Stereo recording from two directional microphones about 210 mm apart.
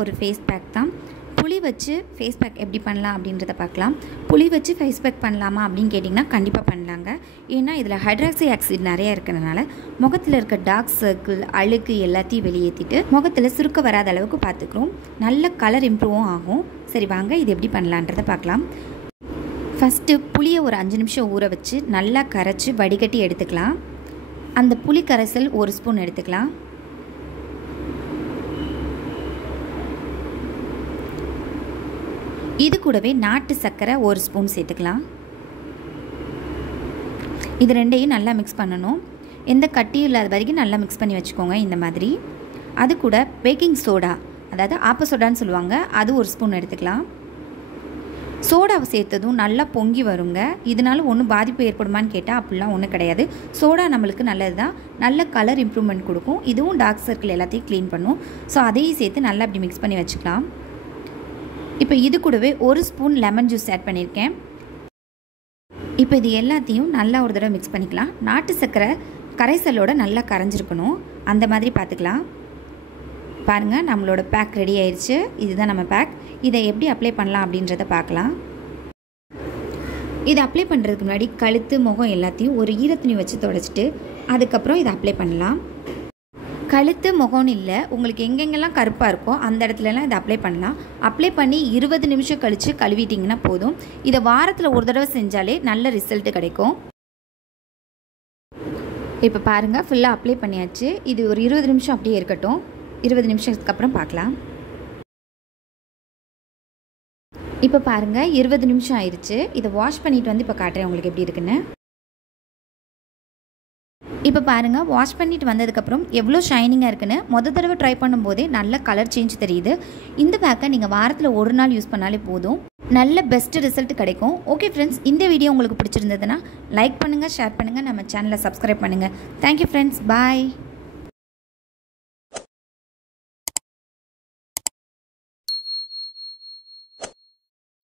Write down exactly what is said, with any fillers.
ஒரு face pack தான். புளி வச்சு ஃபேஸ் பேக் எப்படி பண்ணலாம் அப்படின்றத பார்க்கலாம். புளி வச்சு ஃபேஸ் பேக் பண்ணலாமா அப்படின்னு கேட்டிங்கன்னா கண்டிப்பாக பண்ணலாங்க. ஏன்னா இதில் ஹைட்ராக்சி ஆக்சிட் நிறைய இருக்கிறதுனால முகத்தில் இருக்க டார்க் சர்க்கிள் அழுக்கு எல்லாத்தையும் வெளியேற்றிட்டு முகத்தில் சுருக்க வராத அளவுக்கு பார்த்துக்கிறோம். நல்ல கலர் இம்ப்ரூவும் ஆகும். சரி வாங்க இது எப்படி பண்ணலான்றதை பார்க்கலாம். ஃபஸ்ட்டு புளியை ஒரு அஞ்சு நிமிஷம் ஊற வச்சு நல்லா கரைச்சி வடிகட்டி எடுத்துக்கலாம். அந்த புளி கரைசல் ஒரு ஸ்பூன் எடுத்துக்கலாம். இது கூடவே நாட்டு சர்க்கரை ஒரு ஸ்பூன் சேர்த்துக்கலாம். இது ரெண்டையும் நல்லா மிக்ஸ் பண்ணணும். எந்த கட்டியும் இல்லாத வரைக்கும் நல்லா மிக்ஸ் பண்ணி வச்சுக்கோங்க இந்த மாதிரி. அது கூட பேக்கிங் சோடா, அதாவது ஆப்ப சோடான்னு சொல்லுவாங்க, அது ஒரு ஸ்பூன் எடுத்துக்கலாம். சோடாவை சேர்த்ததும் நல்லா பொங்கி வருங்க. இதனால ஒன்றும் பாதிப்பு ஏற்படுமான்னு கேட்டால் அப்படிலாம் ஒன்றும் கிடையாது. சோடா நம்மளுக்கு நல்லது தான், நல்ல கலர் இம்ப்ரூவ்மெண்ட் கொடுக்கும். இதுவும் டார்க் சர்க்கிள் எல்லாத்தையும் க்ளீன் பண்ணும். ஸோ அதையும் சேர்த்து நல்லா அப்படி மிக்ஸ் பண்ணி வச்சுக்கலாம். இப்போ இது கூடவே ஒரு ஸ்பூன் லெமன் ஜூஸ் ஆட் பண்ணியிருக்கேன். இப்போ இது எல்லாத்தையும் நல்லா ஒரு தடவை மிக்ஸ் பண்ணிக்கலாம். நாட்டு சர்க்கரை கரைசலோடு நல்லா கரைஞ்சிருக்கணும், அந்த மாதிரி பார்த்துக்கலாம். பாருங்கள் நம்மளோட பேக் ரெடி ஆயிடுச்சு. இதுதான் நம்ம பேக். இதை எப்படி அப்ளை பண்ணலாம் அப்படின்றத பார்க்கலாம். இதை அப்ளை பண்ணுறதுக்கு முன்னாடி கழுத்து முகம் எல்லாத்தையும் ஒரு ஈரத்துணி வச்சு துடைச்சிட்டு அதுக்கப்புறம் இதை அப்ளை பண்ணலாம். கழுத்து முகம்னு இல்லை, உங்களுக்கு எங்கெங்கெல்லாம் கருப்பாக இருக்கோ அந்த இடத்துலலாம் இதை அப்ளை பண்ணலாம். அப்ளை பண்ணி இருபது நிமிஷம் கழித்து கழுவிட்டிங்கன்னா போதும். இதை வாரத்தில் ஒரு தடவை செஞ்சாலே நல்ல ரிசல்ட்டு கிடைக்கும். இப்போ பாருங்கள் ஃபுல்லாக அப்ளை பண்ணியாச்சு. இது ஒரு இருபது நிமிஷம் அப்படியே இருக்கட்டும். இருபது நிமிஷத்துக்கு அப்புறம் பார்க்கலாம். இப்போ பாருங்கள் இருபது நிமிஷம் ஆயிடுச்சு. இதை வாஷ் பண்ணிவிட்டு வந்து இப்போ காட்டுறேன் உங்களுக்கு எப்படி இருக்குன்னு. இப்போ பாருங்கள் வாஷ் பண்ணிட்டு வந்ததுக்கப்புறம் எவ்வளோ ஷைனிங்காக இருக்குன்னு. மொதல் தடவை ட்ரை பண்ணும்போதே நல்ல கலர் சேஞ்ச் தெரியுது. இந்த பேக்கை நீங்கள் வாரத்தில் ஒரு நாள் யூஸ் பண்ணாலே போதும், நல்ல பெஸ்ட்டு ரிசல்ட் கிடைக்கும். ஓகே ஃப்ரெண்ட்ஸ், இந்த வீடியோ உங்களுக்கு பிடிச்சிருந்ததுன்னா லைக் பண்ணுங்கள், ஷேர் பண்ணுங்கள், நம்ம சேனலை சப்ஸ்கிரைப் பண்ணுங்கள். தேங்க்யூ ஃப்ரெண்ட்ஸ், பாய்.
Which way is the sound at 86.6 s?
45° right (ahead or behind).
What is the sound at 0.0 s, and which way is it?
A woman's voice, 50° right (ahead or behind).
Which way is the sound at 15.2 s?
45° right (ahead or behind).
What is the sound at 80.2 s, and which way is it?
A woman's voice, 45° right (ahead or behind).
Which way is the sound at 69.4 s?
45° right (ahead or behind).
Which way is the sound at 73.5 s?
45° right (ahead or behind).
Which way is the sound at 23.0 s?
45° right (ahead or behind).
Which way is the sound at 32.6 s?
45° right (ahead or behind).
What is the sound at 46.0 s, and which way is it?
A woman's voice, 45° right (ahead or behind).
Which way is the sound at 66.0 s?
50° right (ahead or behind).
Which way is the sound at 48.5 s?
50° right (ahead or behind).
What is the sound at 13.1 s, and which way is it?
A woman's voice, 40° right (ahead or behind).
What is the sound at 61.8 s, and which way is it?
A woman's voice, 45° right (ahead or behind).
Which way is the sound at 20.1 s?
50° right (ahead or behind).